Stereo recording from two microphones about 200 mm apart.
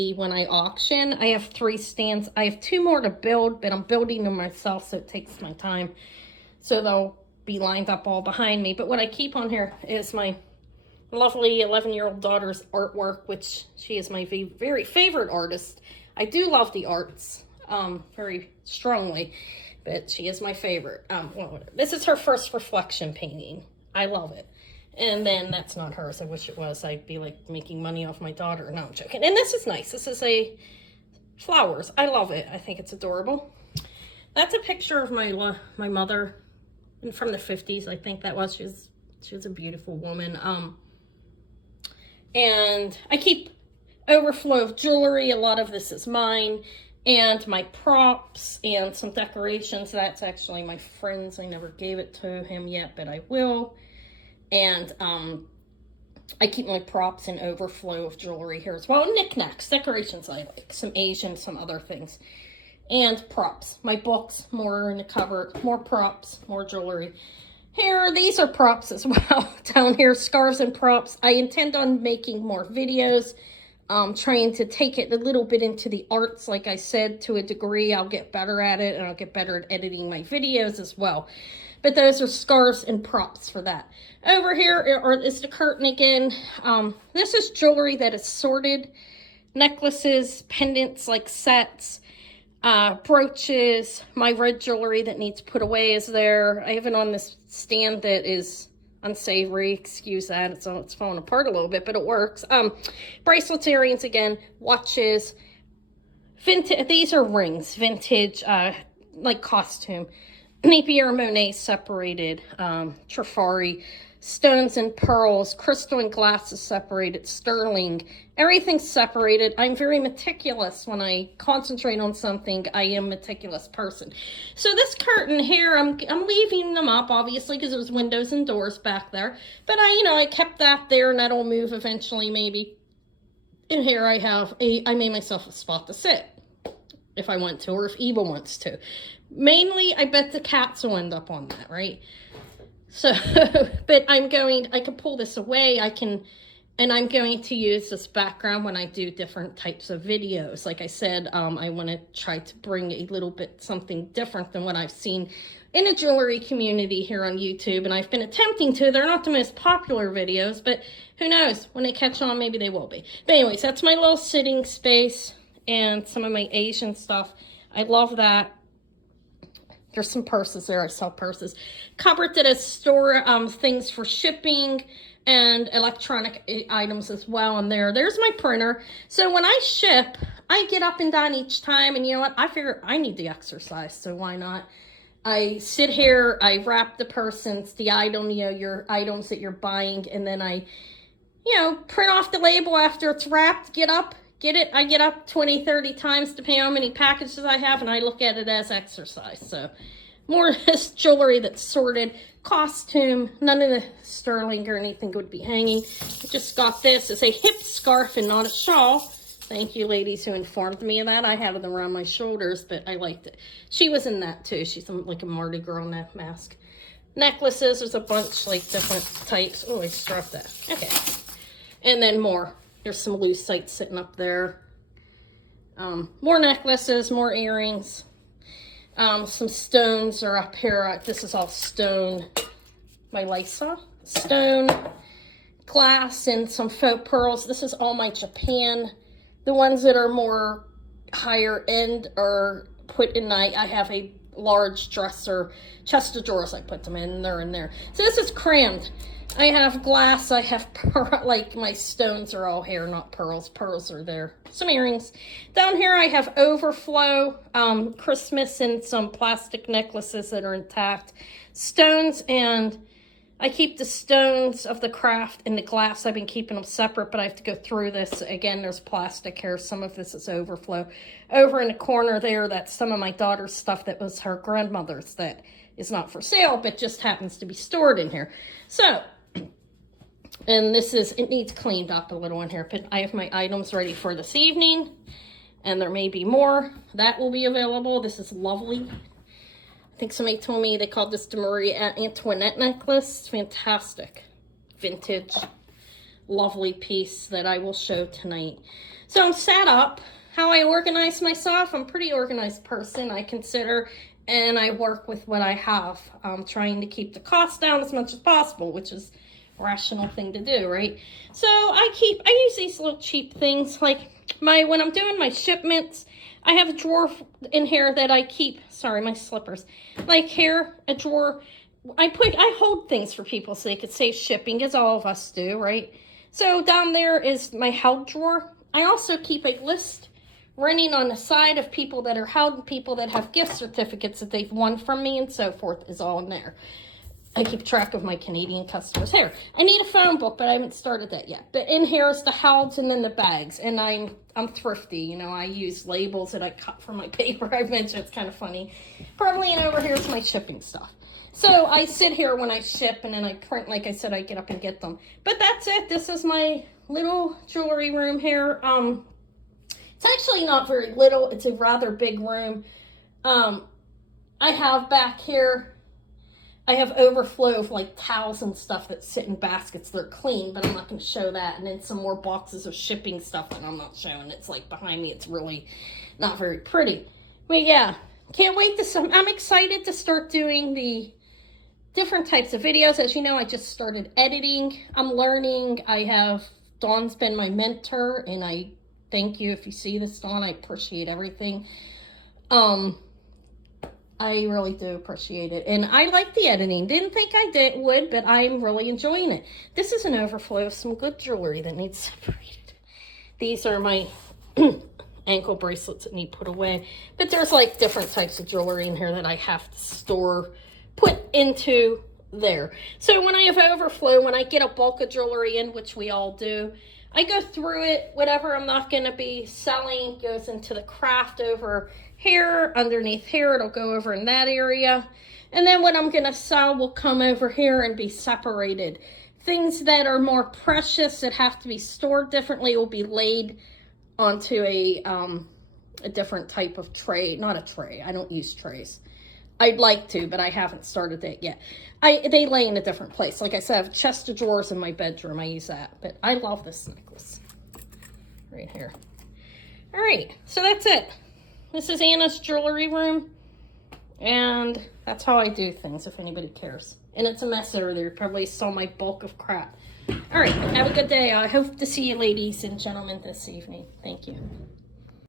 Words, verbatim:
when I auction. I have three stands. I have two more to build, but I'm building them myself, so it takes my time. So they'll be lined up all behind me. But what I keep on here is my lovely eleven-year-old daughter's artwork, which she is my very favorite artist. I do love the arts um, very strongly, but she is my favorite. Um, well, this is her first reflection painting. I love it. And then that's not hers. I wish it was. I'd be like making money off my daughter. No, I'm joking. And this is nice. This is a flowers. I love it. I think it's adorable. That's a picture of my my mother from the fifties. I think that was. She was, she was a beautiful woman. Um, and I keep overflow of jewelry. A lot of this is mine. And my props and some decorations. That's actually my friend's. I never gave it to him yet, but I will. And um, I keep my props and overflow of jewelry here as well. Knickknacks, decorations I like. Some Asian, some other things. And props. My books, more in the cupboard. More props, more jewelry. Here, these are props as well. Down here, scarves and props. I intend on making more videos. Um, trying to take it a little bit into the arts, like I said, to a degree. I'll get better at it, and I'll get better at editing my videos as well. But those are scarves and props for that. Over here are, is the curtain again. Um, this is jewelry that is sorted. Necklaces, pendants like sets, uh, brooches. My red jewelry that needs put away is there. I have it on this stand that is unsavory. Excuse that. It's, it's falling apart a little bit, but it works. Um, bracelets, earrings again, watches. Vintage. These are rings. Vintage, uh, like costume. Napier Monet separated, um, Trifari, stones and pearls, crystal and glass is separated, sterling, everything's separated. I'm very meticulous when I concentrate on something. I am a meticulous person. So this curtain here, I'm, I'm leaving them up, obviously, because there's windows and doors back there. But I, you know, I kept that there, and that'll move eventually, maybe. And here I have a, I made myself a spot to sit, if I want to, or if Eva wants to. Mainly, I bet the cats will end up on that, right? So, but I'm going, I can pull this away, I can, and I'm going to use this background when I do different types of videos. Like I said, um, I want to try to bring a little bit something different than what I've seen in a jewelry community here on YouTube, and I've been attempting to. They're not the most popular videos, but who knows? When they catch on, maybe they will be. But anyways, that's my little sitting space and some of my Asian stuff. I love that. There's some purses there. I sell purses. Cupboard that has store um, things for shipping and electronic items as well in there. There's my printer. So when I ship, I get up and down each time. And you know what? I figure I need the exercise, so why not? I sit here. I wrap the persons, the item, you know, your items that you're buying. And then I, you know, print off the label after it's wrapped, get up. Get it, I get up twenty, thirty times depending on how many packages I have, and I look at it as exercise. So more this jewelry that's sorted, costume, none of the sterling or anything would be hanging. I just got this. It's a hip scarf and not a shawl. Thank you, ladies who informed me of that. I have it around my shoulders, but I liked it. She was in that too. She's like a Mardi Gras in that mask. Necklaces, there's a bunch, like different types. Oh, I just dropped that. Okay. And then more. There's some lucite sitting up there. Um, more necklaces, more earrings. Um, some stones are up here. This is all stone. My Lisa stone. glass and some faux pearls. This is all my Japan. The ones that are more higher end are put in my, I have a large dresser, chest of drawers I put them in, they're in there. So this is crammed. I have glass, I have pearl, like my stones are all here, not pearls. Pearls are there. Some earrings. Down here I have overflow, um, Christmas and some plastic necklaces that are intact. Stones, and I keep the stones of the craft and the glass. I've been keeping them separate, but I have to go through this. Again, there's plastic here. Some of this is overflow. Over in the corner there, that's some of my daughter's stuff that was her grandmother's that is not for sale, but just happens to be stored in here. So, and this is, it needs cleaned up a little in here, but I have my items ready for this evening, and there may be more that will be available. This is lovely. I think somebody told me they called this the Marie Antoinette necklace. It's fantastic. Vintage, lovely piece that I will show tonight. So I'm set up. How I organize myself, I'm a pretty organized person, I consider, and I work with what I have. I'm trying to keep the cost down as much as possible, which is a rational thing to do, right? So I keep, I use these little cheap things, like my, when I'm doing my shipments, I have a drawer in here that I keep, sorry, my slippers, like here, a drawer, I put, I hold things for people so they could save shipping, as all of us do, right? So down there is my held drawer. I also keep a list running on the side of people that are held, people that have gift certificates that they've won from me and so forth is all in there. I keep track of my Canadian customers here. I need a phone book, but I haven't started that yet. But in here is the holds and then the bags. And I'm I'm thrifty, you know, I use labels that I cut from my paper. I've mentioned it's kind of funny. Probably, and over here is my shipping stuff. So I sit here when I ship and then I print, like I said, I get up and get them. But that's it. This is my little jewelry room here. Um, it's actually not very little. It's a rather big room. Um, I have back here, I have overflow of like towels and stuff that sit in baskets. They're clean, but I'm not going to show that. And then some more boxes of shipping stuff that I'm not showing. It's like behind me. It's really not very pretty. But yeah, can't wait to some. I'm excited to start doing the different types of videos. As you know, I just started editing. I'm learning. I have, Dawn's been my mentor, and I thank you if you see this, Dawn. I appreciate everything. Um... I really do appreciate it. And I like the editing. Didn't think I did would, but I'm really enjoying it. This is an overflow of some good jewelry that needs separated. These are my ankle bracelets that need put away. But there's like different types of jewelry in here that I have to store, put into there. So when I have overflow, when I get a bulk of jewelry in, which we all do, I go through it. Whatever I'm not going to be selling goes into the craft over here. Underneath here, it'll go over in that area. And then what I'm going to sell will come over here and be separated. Things that are more precious that have to be stored differently will be laid onto a, um, a different type of tray. Not a tray. I don't use trays. I'd like to, but I haven't started that yet. I They lay in a different place. Like I said, I have a chest of drawers in my bedroom. I use that. But I love this necklace. Right here. All right. So that's it. This is Anna's jewelry room. And that's how I do things, if anybody cares. And it's a mess over there. You probably saw my bulk of crap. All right. Have a good day. I hope to see you ladies and gentlemen this evening. Thank you.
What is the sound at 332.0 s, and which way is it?
A woman's voice, 20° left (ahead or behind).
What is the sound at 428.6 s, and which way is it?
A woman's voice, 10° left (ahead or behind).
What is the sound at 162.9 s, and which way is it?
A woman's voice, 25° right (ahead or behind).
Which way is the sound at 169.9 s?
20° left (ahead or behind).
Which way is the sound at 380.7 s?
20° left (ahead or behind).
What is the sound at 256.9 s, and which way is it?
A woman's voice, 5° left (ahead or behind).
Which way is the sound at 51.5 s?
20° left (ahead or behind).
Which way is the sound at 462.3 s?
25° right (ahead or behind).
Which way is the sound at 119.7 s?
15° left (ahead or behind).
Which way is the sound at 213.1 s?
20° right (ahead or behind).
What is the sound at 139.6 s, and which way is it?
A woman's voice, 20° right (ahead or behind).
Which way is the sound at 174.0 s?
60° right (ahead or behind).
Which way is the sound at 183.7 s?
10° left (ahead or behind).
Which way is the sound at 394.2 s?
25° left (ahead or behind).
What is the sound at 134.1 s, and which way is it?
Speech, 25° right (ahead or behind).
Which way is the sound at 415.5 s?
20° right (ahead or behind).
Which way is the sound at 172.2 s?
20° right (ahead or behind).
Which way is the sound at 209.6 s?
10° left (ahead or behind).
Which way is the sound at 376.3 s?
20° left (ahead or behind).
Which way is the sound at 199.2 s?
60° right (ahead or behind).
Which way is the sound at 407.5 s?
15° left (ahead or behind).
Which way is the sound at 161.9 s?
20° right (ahead or behind).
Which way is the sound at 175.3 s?
20° right (ahead or behind).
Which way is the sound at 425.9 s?
10° left (ahead or behind).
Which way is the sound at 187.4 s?
10° left (ahead or behind).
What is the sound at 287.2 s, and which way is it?
Speech, 20° right (ahead or behind).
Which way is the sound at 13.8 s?
10° left (ahead or behind).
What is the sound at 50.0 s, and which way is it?
Speech, 15° left (ahead or behind).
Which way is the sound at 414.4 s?
40° left (ahead or behind).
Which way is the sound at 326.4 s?
15° left (ahead or behind).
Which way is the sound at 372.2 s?
20° left (ahead or behind).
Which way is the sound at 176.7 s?
5° left (ahead or behind).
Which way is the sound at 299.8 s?
25° right (ahead or behind).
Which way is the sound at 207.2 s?
25° right (ahead or behind).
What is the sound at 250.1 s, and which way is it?
A woman's voice, 20° right (ahead or behind).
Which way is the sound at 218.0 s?
10° left (ahead or behind).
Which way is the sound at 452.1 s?
10° left (ahead or behind).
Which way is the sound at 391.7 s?
25° left (ahead or behind).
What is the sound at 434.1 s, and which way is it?
A woman's voice, 15° left (ahead or behind).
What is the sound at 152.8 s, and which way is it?
A woman's voice, 20° right (ahead or behind).